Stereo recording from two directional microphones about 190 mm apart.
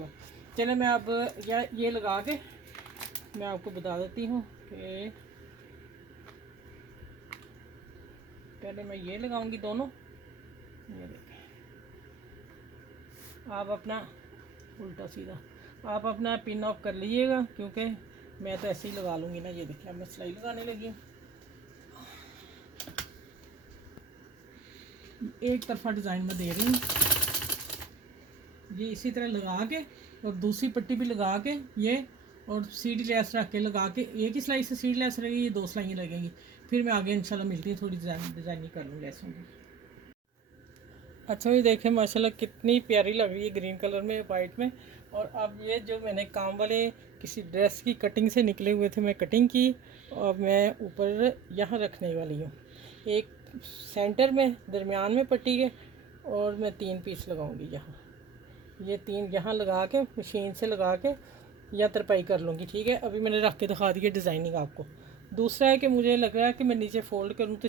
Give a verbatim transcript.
चलो मैं अब ये लगा के मैं आपको बता देती हूँ कि पहले मैं ये लगाऊंगी दोनों। ये देखें, आप अपना उल्टा सीधा आप अपना पिन ऑफ कर लीजिएगा, क्योंकि मैं तो ऐसे ही लगा लूँगी ना। ये देखिए अब मैं सिलाई लगाने लगी हूँ। एक तरफा डिज़ाइन में दे रही हूँ, ये इसी तरह लगा के और दूसरी पट्टी भी लगा के ये और सीढ़ी लेस रख के लगा के एक ही सिलाई से सीढ़ी लेस लगेगी, दो सिलाइयाँ लगेंगी। फिर मैं आगे इंशाल्लाह मिलती हूँ, थोड़ी डिज़ाइन डिज़ाइनिंग कर लूँ लेसों की। अच्छा ये देखें माशाल्लाह कितनी प्यारी लग रही है ग्रीन कलर में, वाइट में। और अब ये जो मैंने काम वाले किसी ड्रेस की कटिंग से निकले हुए थे, मैं कटिंग की और मैं ऊपर यहाँ रखने वाली हूँ, एक सेंटर में दरमियान में पट्टी के, और मैं तीन पीस लगाऊंगी यहाँ। ये तीन यहाँ लगा के मशीन से लगा के या तरपाई कर लूँगी। ठीक है, अभी मैंने रख के दिखा दी है डिज़ाइनिंग आपको। दूसरा है कि मुझे लग रहा है कि मैं नीचे फ़ोल्ड करूँ तो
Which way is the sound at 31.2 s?
40° right (ahead or behind).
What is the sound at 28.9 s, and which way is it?
Speech, 45° right (ahead or behind).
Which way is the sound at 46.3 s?
40° right (ahead or behind).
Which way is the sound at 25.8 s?
35° right (ahead or behind).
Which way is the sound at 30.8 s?
20° right (ahead or behind).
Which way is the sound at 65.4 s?
35° right (ahead or behind).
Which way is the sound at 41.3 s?
35° right (ahead or behind).